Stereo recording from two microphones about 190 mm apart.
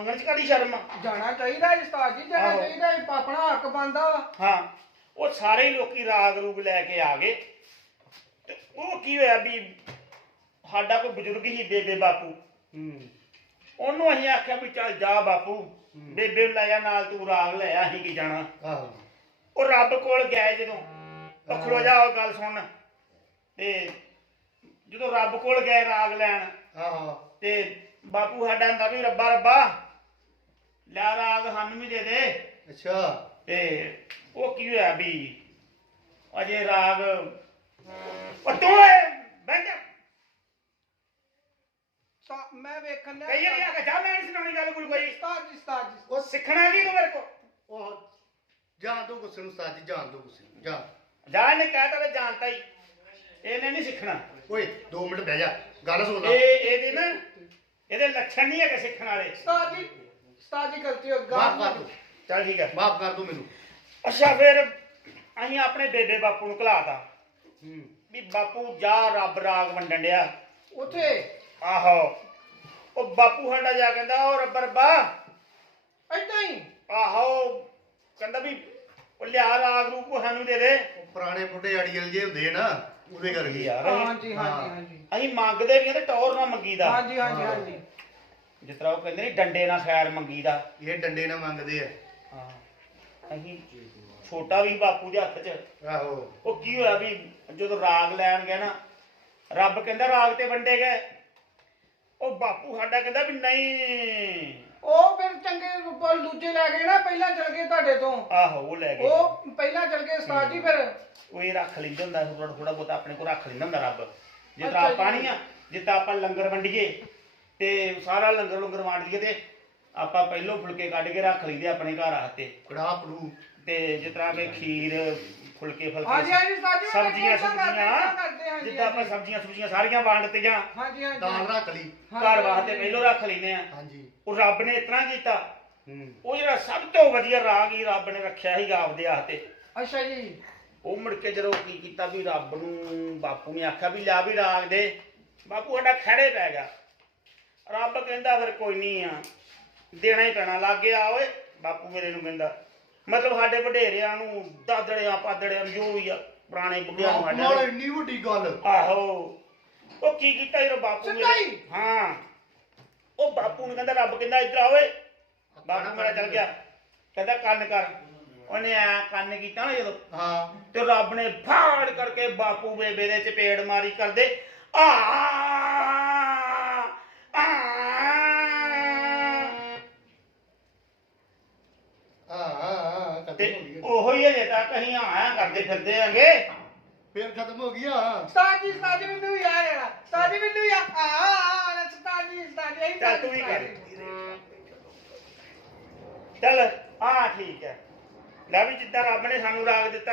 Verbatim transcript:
ਅਮਰ ਚ ਕਾਦੀ ਸ਼ਰਮ ਜਾਣਾ ਚਾਹੀਦਾ ਉਸਤਾਦ ਜੀ ਜਾਣਾ ਚਾਹੀਦਾ ਆਪਣਾ ਹੱਕ ਬਣਦਾ ਵਾ ਹਾਂ ਉਹ ਸਾਰੇ ਲੋਕੀ ਰਾਗ ਰੂਗ ਲੈ ਕੇ ਆ ਗਏ ਤੇ ਉਹ ਕੀ ਹੋਇਆ ਵੀ ਸਾਡਾ ਕੋਈ ਬਜ਼ੁਰਗ ਹੀ ਬੇਬੇ ਬਾਪੂ ਉਹਨੂੰ ਅਸੀਂ ਆਖਿਆ ਵੀ ਚੱਲ ਜਾ ਬਾਪੂ ਬੇਬੇ ਨੂੰ ਲੈ ਜਾ ਨਾਲ ਤੂੰ ਰਾਗ ਲੈ ਆ ਅਸੀਂ ਕੀ ਜਾਣਾ ਆਹੋ ਉਹ ਰੱਬ ਕੋਲ ਗਏ ਜਦੋਂ ਉਹ ਖਲੋ ਜਾ ਉਹ ਗੱਲ ਸੁਣ ਤੇ ਜਦੋਂ ਰੱਬ ਕੋਲ ਗਏ ਰਾਗ ਲੈਣ ਆਹੋ ਤੇ ਬਾਪੂ ਸਾਡਾ ਕਹਿੰਦਾ ਵੀ ਰੱਬਾ ਰੱਬਾ ਲੈ ਰਾਗ ਸਾਨੂੰ ਵੀ ਦੇ ਦੇ ਅੱਛਾ ਤੇ ਉਹ ਕੀ ਹੋਇਆ ਵੀ ਅਜੇ ਰਾਗ ਉਹ ਤੂੰ ਬਹਿ ਜਾ ਮੈਂ ਵੇਖਣ ਲਿਆ ਕਈ ਆ ਕੇ ਜਾ ਮੈਂ ਸੁਣਾਉਣੀ ਗੱਲ ਕੋਈ ਕੋਈ ਉਸਤਾਦ ਜੀ ਉਸਤਾਦ ਜੀ ਉਹ ਸਿੱਖਣਾ ਕੀ ਤੂੰ ਮੇਰੇ ਕੋ ਉਹ ਜਾਣ ਦੋ ਗੁੱਸੇ ਨੂੰ ਉਸਤਾਦ ਜੀ ਜਾਣ ਦੋ ਗੁੱਸੇ ਨੂੰ ਜਾ ਜਾ ਨੇ ਕਹਿਤਾ ਤੇ ਜਾਣਤਾ ਹੀ ਇਹਨੇ ਨਹੀਂ ਸਿੱਖਣਾ ਓਏ ਦੋ ਮਿੰਟ ਬਹਿ ਜਾ ਗੱਲ ਸੁਣ ਲੈ ਇਹ ਇਹਦੇ ਨਾ ਇਹਦੇ ਲੱਛਣ ਨਹੀਂ ਹੈਗੇ ਸਿੱਖਣ ਵਾਲੇ ਉਸਤਾਦ ਜੀ ਉਸਤਾਦ ਜੀ ਗਲਤੀ ਹੋ ਮਾਫ ਕਰ ਦੋ ਚੱਲ ਠੀਕ ਹੈ ਮਾਫ ਕਰ ਦੋ ਮੈਨੂੰ ਅੱਛਾ ਫਿਰ ਅਸੀਂ ਆਪਣੇ ਬੇਬੇ ਬਾਪੂ ਨੂੰ ਘਲਾਤਾ ਹੂੰ ਵੀ ਬਾਪੂ ਜਾ ਰੱਬ ਰਾਗ ਵੰਡਣ ਡਿਆ ਉੱਥੇ ਆਹੋ ਉਹ ਬਾਪੂ ਸਾਡਾ ਜਾ ਕਹਿੰਦਾ ਉਹ ਰੱਬਾ ਰੱਬਾ ਏਦਾਂ ਹੀ ਆਹੋ ਕਹਿੰਦਾ ਵੀ ਉਹ ਲਿਆ ਰਾਗ ਰੂਪ ਸਾਨੂੰ ਦੇ ਦੇ ਪੁਰਾਣੇ ਬੁੱਢੇ ਅੜੀਅਲ ਜੇ ਹੁੰਦੇ ਨਾ ਉਹਦੇ ਕਰ ਗਈ ਯਾਰ ਹਾਂਜੀ ਹਾਂਜੀ ਹਾਂਜੀ ਅਸੀਂ ਮੰਗਦੇ ਵੀ ਤੇ ਟੌਰ ਨਾ ਮੰਗੀਦਾ ਹਾਂਜੀ ਹਾਂਜੀ ਹਾਂਜੀ ਜਿਸ ਤਰ੍ਹਾਂ ਉਹ ਕਹਿੰਦੇ ਨੇ ਡੰਡੇ ਨਾਲ ਖੈਰ ਮੰਗੀਦਾ ਇਹ ਡੰਡੇ ਨਾਲ ਮੰਗਦੇ ਆ ਹਾਂ ਅਸੀਂ ਛੋਟਾ ਵੀ ਬਾਪੂ ਦੇ ਹੱਥ 'ਚ ਆਹੋ ਉਹ ਕੀ ਹੋਇਆ ਵੀ ਜਦੋਂ ਰਾਗ ਲੈਣ ਗਏ ਨਾ ਰੱਬ ਕਹਿੰਦਾ ਰਾਗ ਤੇ ਵੰਡੇ ਗਏ ਉਹ ਬਾਪੂ ਸਾਡਾ ਕਹਿੰਦਾ ਵੀ ਨਹੀਂ ਉਹ ਫਿਰ ਚੰਗੇ ਦੂਜੇ ਲੈ ਗਏ ਨਾ ਪਹਿਲਾਂ ਚਲ ਗਏ ਤੁਹਾਡੇ ਤੋਂ ਆਹੋ ਉਹ ਲੈ ਗਏ ਉਹ ਪਹਿਲਾਂ ਚਲ ਗਏ ਉਸਤਾਦ ਜੀ ਫਿਰ ਉਹ ਇਹ ਰੱਖ ਲੈਂਦਾ ਹੁੰਦਾ ਥੋੜਾ ਥੋੜਾ ਬਹੁਤਾ ਆਪਣੇ ਕੋਲ ਰੱਖ ਲੈਂਦਾ ਹੁੰਦਾ ਰੱਬ ਜੇ ਤਾਂ ਆਪਾਂ ਨਹੀਂ ਆ ਜੇ ਤਾਂ ਆਪਾਂ ਲੰਗਰ ਵੰਡੀਏ ਤੇ ਸਾਰਾ ਲੰਗਰ ਲੰਗਰ ਵੰਡ ਦਈਏ ਤੇ ਆਪਾਂ ਪਹਿਲੋਂ ਫੁਲਕੇ ਕੱਢ ਕੇ ਰੱਖ ਲਈਦੇ ਆਪਣੇ ਘਰ ਆਤੇ ਕੜਾਹ ਪਲੂ ਤੇ ਜਿਸ ਤਰ੍ਹਾਂ ਕਿ ਖੀਰ ਫੁਲਕੇ ਫਲਕੇ ਸਬਜ਼ੀਆਂ ਸਬਜ਼ੀਆਂ ਜਿੱਦਾਂ ਆਪਾਂ ਸਬਜ਼ੀਆਂ ਸੁਬਜ਼ੀਆਂ ਸਾਰੀਆਂ ਵੰਡ ਤੇ ਜਾਂ ਦਾਲ ਰੱਖ ਲਈ ਘਰ ਵਾਸਤੇ ਪਹਿਲੋਂ ਰੱਖ ਲੈਂਦੇ ਆ ਉਹ ਰੱਬ ਨੇ ਇਤਨਾ ਕੀਤਾ ਉਹ ਜਿਹੜਾ ਸਭ ਤੋਂ ਵਧੀਆ ਰਾਗ ਹੀ ਰੱਬ ਨੇ ਰੱਖਿਆ ਸੀਗਾ ਆਪਦੇ ਆਸਤੇ ਅੱਛਾ ਜੀ ਉਹ ਮੁੜ ਕੇ ਜਦੋਂ ਕੀ ਕੀਤਾ ਵੀ ਰੱਬ ਨੂੰ ਬਾਪੂ ਨੇ ਆਖਿਆ ਵੀ ਲਿਆ ਵੀ ਰਾਗ ਦੇ ਬਾਪੂ ਸਾਡਾ ਖੜੇ ਪੈ ਗਿਆ ਰੱਬ ਕਹਿੰਦਾ ਫਿਰ ਕੋਈ ਨਹੀਂ ਆ ਦੇਣਾ ਹੀ ਪੈਣਾ ਲੱਗ ਗਿਆ ਓਏ ਬਾਪੂ ਮੇਰੇ ਨੂੰ ਕਹਿੰਦਾ ਮਤਲਬ ਸਾਡੇ ਵਡੇਰਿਆਂ ਨੂੰ ਦਾਦੜਿਆਂ ਪਾਦੜਿਆਂ ਨੂੰ ਜੋ ਵੀ ਆ ਪੁਰਾਣੇ ਬੁੱਢਿਆਂ ਨੂੰ ਸਾਡੇ ਨਾਲ ਇੰਨੀ ਵੱਡੀ ਗੱਲ ਆਹੋ ਉਹ ਕੀ ਕੀਤਾ ਇਹ ਬਾਪੂ ਮੇਰੇ ਹਾਂ ਉਹ ਬਾਪੂ ਨੂੰ ਕਹਿੰਦਾ ਰੱਬ ਕਹਿੰਦਾ ਇੱਧਰ ਆ ਓਏ ਬਾਪੂ ਮੇਰਾ ਚੱਲ ਗਿਆ ਕਹਿੰਦਾ ਕੰਨ ਕਰ ਉਹਨੇ ਆ ਕੰਨ ਕੀਤਾ ਨਾ ਜਦੋਂ ਹਾਂ ਤੇ ਰੱਬ ਨੇ ਫਾੜ ਕਰਕੇ ਬਾਪੂ ਬੇਬੇ ਦੇ ਚਪੇੜ ਮਾਰੀ ਕਰਦੇ ਆ ਉਹੋ ਹੀ ਅਜੇ ਤੱਕ ਅਸੀਂ ਆਇਆ ਕਰਦੇ ਫਿਰਦੇ ਆਂਗੇ ਫਿਰ ਖਤਮ ਹੋ ਗਿਆ ਉਸਤਾਦ ਜੀ ਉਸਤਾਦ ਜੀ ਮੈਨੂੰ ਵੀ ਆ ਰਿਹਾ ਉਸਤਾਦ ਜੀ ਮੈਨੂੰ ਵੀ ਆ ਆ ਉਸਤਾਦ ਜੀ ਉਸਤਾਦ ਜੀ ਚੱਲ ਤੂੰ ਹੀ ਕਰ ਚੱਲ ਹਾਂ ਠੀਕ ਹੈ ਲੈ ਵੀ ਜਿੱਦਾਂ ਰੱਬ ਨੇ ਸਾਨੂੰ ਰਾਗ ਦਿੱਤਾ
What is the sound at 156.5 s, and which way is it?
A man's voice, 15° right (ahead or behind).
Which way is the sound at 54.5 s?
Centre (ahead or behind).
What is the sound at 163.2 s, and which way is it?
A man's voice, 15° right (ahead or behind).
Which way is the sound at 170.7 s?
10° right (ahead or behind).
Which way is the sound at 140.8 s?
10° right (ahead or behind).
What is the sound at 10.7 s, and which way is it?
A man's voice, 10° right (ahead or behind).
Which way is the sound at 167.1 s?
15° right (ahead or behind).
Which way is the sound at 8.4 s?
15° right (ahead or behind).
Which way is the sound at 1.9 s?
10° left (ahead or behind).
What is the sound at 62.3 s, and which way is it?
A man's voice, 20° right (ahead or behind).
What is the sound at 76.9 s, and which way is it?
A man's voice, 15° right (ahead or behind).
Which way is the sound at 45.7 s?
Centre (ahead or behind).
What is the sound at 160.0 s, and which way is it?
A man's voice, 15° right (ahead or behind).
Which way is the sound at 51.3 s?
15° right (ahead or behind).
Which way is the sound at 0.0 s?
15° right (ahead or behind).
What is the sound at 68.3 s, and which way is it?
A man's voice, 10° right (ahead or behind).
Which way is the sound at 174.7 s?
10° right (ahead or behind).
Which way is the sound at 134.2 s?
10° right (ahead or behind).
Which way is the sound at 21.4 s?
15° right (ahead or behind).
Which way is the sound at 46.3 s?
15° right (ahead or behind).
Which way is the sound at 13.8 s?
10° right (ahead or behind).